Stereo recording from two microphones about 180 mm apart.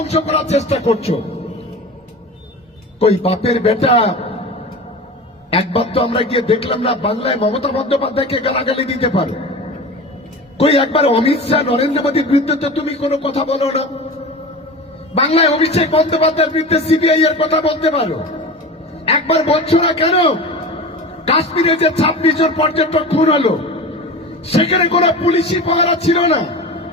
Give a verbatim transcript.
ধ্বংস করার চেষ্টা করছো। কই বাপের বেটা, একবার তো আমরা গিয়ে দেখলাম না বাংলায় মমতা বন্দ্যোপাধ্যায়কে গালাগালি দিতে পারো। কই একবার অমিত শাহ নরেন্দ্র মোদীর বিরুদ্ধে তো তুমি কোনো কথা বলো না। বাংলায় অভিষেক বন্দ্যোপাধ্যায়ের বিরুদ্ধে সিবিআই এর কথা বলতে পারো, একবার বলছো না কেন? কাশ্মীরে যে ছাব্বিশ জন পর্যটক খুন হলো, সেখানে কোনো পুলিশি পাহারা ছিল না।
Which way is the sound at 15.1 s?
35° left (ahead or behind).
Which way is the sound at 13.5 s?
35° left (ahead or behind).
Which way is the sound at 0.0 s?
35° left (ahead or behind).